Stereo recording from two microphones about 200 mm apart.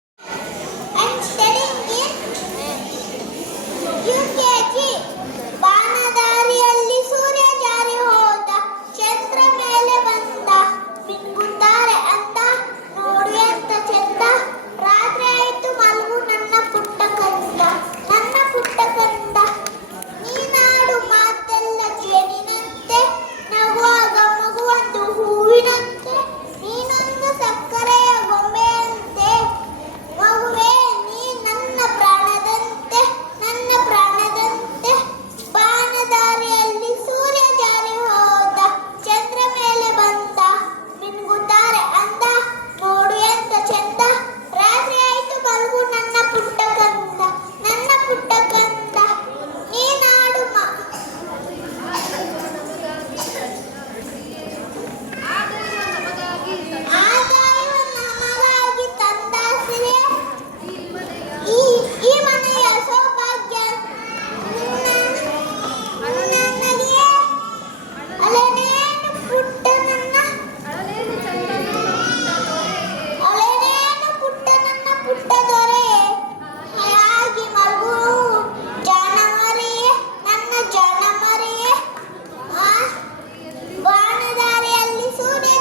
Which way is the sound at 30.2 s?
30° left (ahead or behind).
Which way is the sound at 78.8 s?
25° left (ahead or behind).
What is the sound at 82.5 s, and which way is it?
Children playing, 25° left (ahead or behind).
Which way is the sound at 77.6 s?
25° left (ahead or behind).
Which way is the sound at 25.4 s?
25° left (ahead or behind).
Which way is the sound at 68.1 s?
25° left (ahead or behind).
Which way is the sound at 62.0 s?
30° left (ahead or behind).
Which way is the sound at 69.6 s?
25° left (ahead or behind).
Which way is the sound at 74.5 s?
25° left (ahead or behind).